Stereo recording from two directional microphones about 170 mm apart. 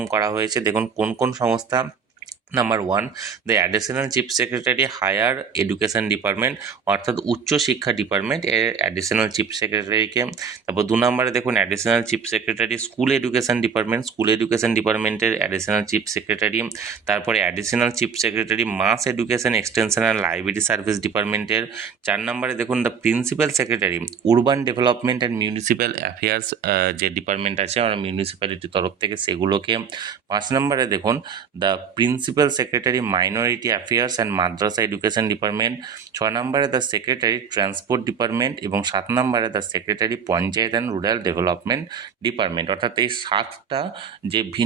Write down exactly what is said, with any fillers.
করা হয়েছে। দেখুন কোন কোন সংস্থা। Number one, the additional chief secretary higher education department, অর্থাৎ উচ্চশিক্ষা ডিপার্টমেন্ট এর অ্যাডিশনাল চিফ সেক্রেটারিকে। তারপর দু নম্বরে দেখুন additional chief secretary school education department, school education ডিপার্টমেন্টের অ্যাডিশনাল চিফ সেক্রেটারি। তারপরে additional chief secretary mass education extension and library service ডিপার্টমেন্টের। চার নম্বরে দেখুন the principal secretary urban development and municipal affairs যে ডিপার্টমেন্ট আছে আমরা মিউনিসিপ্যালিটির তরফ থেকে সেগুলোকে। পাঁচ নম্বরে দেখুন the principal secretary minority affairs and Madrasa education department. ছ নম্বরে দ্য সেক্রেটারি ট্রান্সপোর্ট ডিপার্টমেন্ট এবং সাত নম্বরে the secretary panchayat and rural development department. অর্থাৎ এই সাতটা যে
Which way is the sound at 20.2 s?
10° right (ahead or behind).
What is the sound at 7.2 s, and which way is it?
Speech, centre (ahead or behind).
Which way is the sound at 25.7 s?
65° right (ahead or behind).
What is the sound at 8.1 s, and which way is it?
Speech, 10° right (ahead or behind).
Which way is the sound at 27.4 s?
40° right (ahead or behind).